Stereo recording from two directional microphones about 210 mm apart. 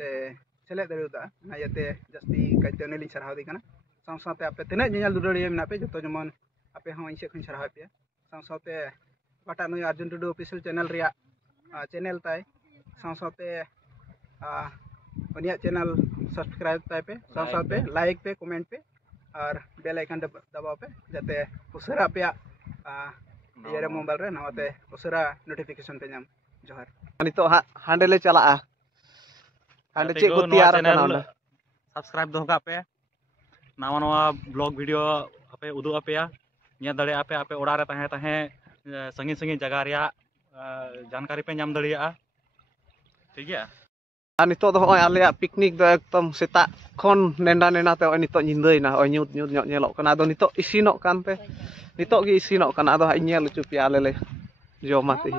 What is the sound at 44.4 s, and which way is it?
A man's voice, 5° right (ahead or behind).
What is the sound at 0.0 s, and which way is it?
A man's voice, 5° left (ahead or behind).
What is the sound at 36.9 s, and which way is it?
A man's voice, 5° left (ahead or behind).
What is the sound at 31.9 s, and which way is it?
Speech, 15° left (ahead or behind).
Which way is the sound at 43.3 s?
5° left (ahead or behind).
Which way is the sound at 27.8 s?
15° right (ahead or behind).